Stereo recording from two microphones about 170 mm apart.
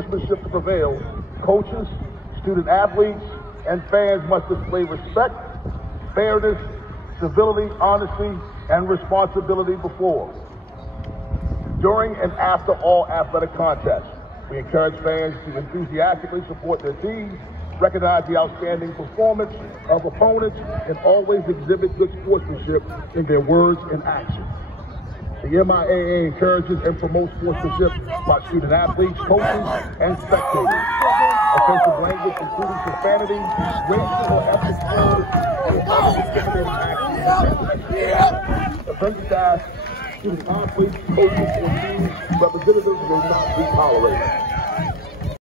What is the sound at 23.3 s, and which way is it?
A man's voice, 60° left (ahead or behind).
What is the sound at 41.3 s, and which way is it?
A man's voice, 65° left (ahead or behind).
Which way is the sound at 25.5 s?
65° left (ahead or behind).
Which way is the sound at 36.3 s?
10° left (ahead or behind).